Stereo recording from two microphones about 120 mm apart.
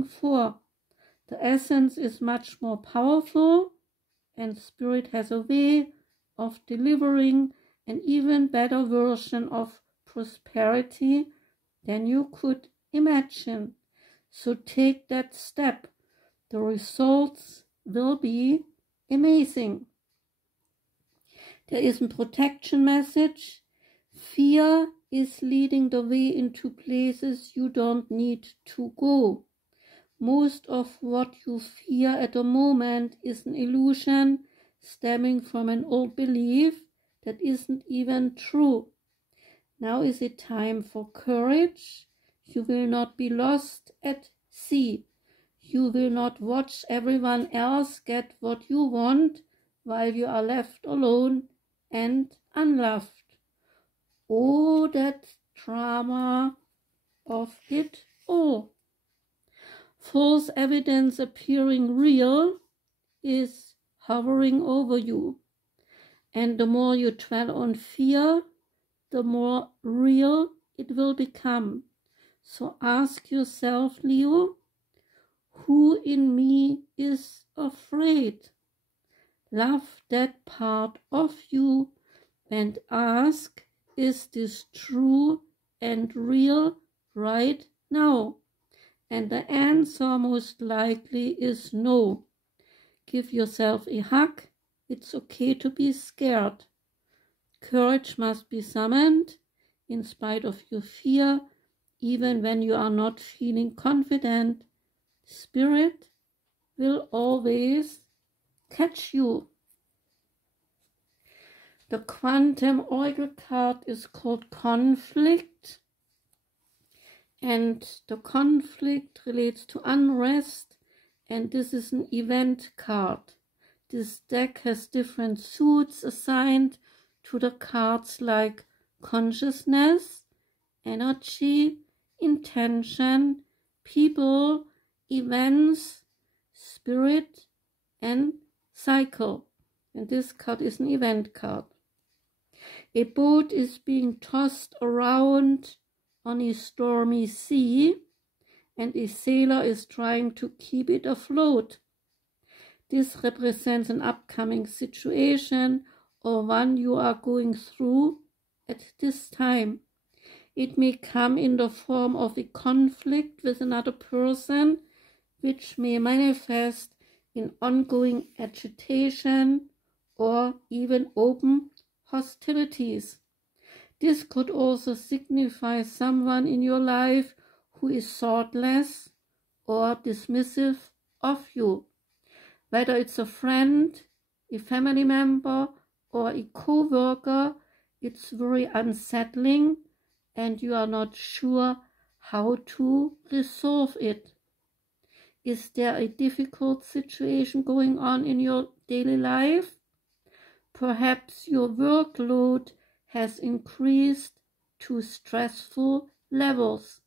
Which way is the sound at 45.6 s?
40° right (ahead or behind).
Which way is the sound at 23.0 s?
40° right (ahead or behind).